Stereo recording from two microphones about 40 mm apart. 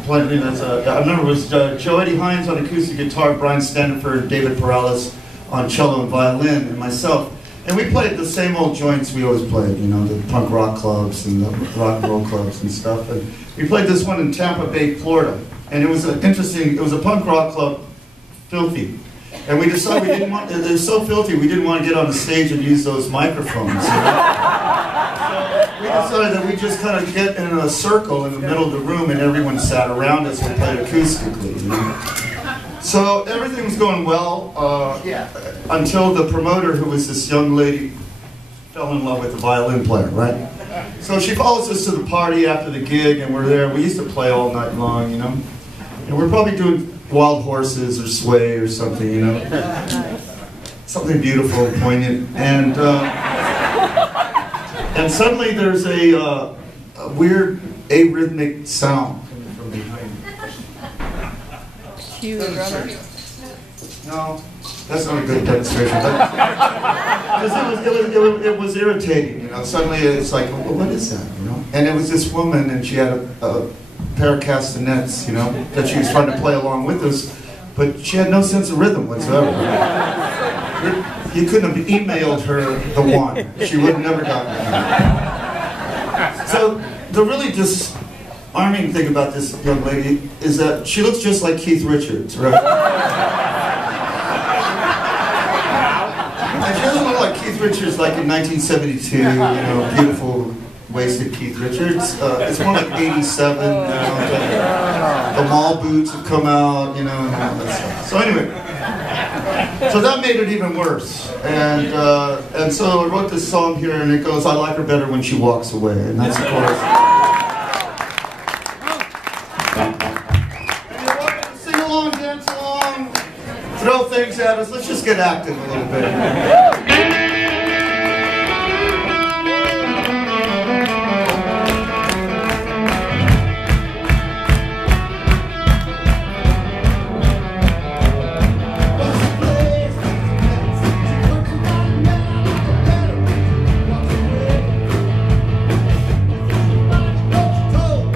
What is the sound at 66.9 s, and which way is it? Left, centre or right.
Speech, right.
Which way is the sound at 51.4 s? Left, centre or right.
Centre.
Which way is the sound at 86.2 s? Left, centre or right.
Centre.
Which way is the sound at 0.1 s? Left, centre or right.
Centre.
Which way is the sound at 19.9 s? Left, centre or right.
Right.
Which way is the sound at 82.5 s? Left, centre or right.
Centre.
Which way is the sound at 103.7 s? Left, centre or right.
Right.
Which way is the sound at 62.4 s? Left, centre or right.
Centre.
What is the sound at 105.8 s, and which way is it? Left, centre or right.
A man's voice, centre.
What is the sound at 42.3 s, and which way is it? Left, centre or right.
A man's voice, centre.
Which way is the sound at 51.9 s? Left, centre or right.
Centre.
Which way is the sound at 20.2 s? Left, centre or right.
Centre.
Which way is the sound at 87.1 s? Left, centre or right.
Centre.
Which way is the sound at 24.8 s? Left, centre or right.
Centre.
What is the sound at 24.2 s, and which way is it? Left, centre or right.
Music, right.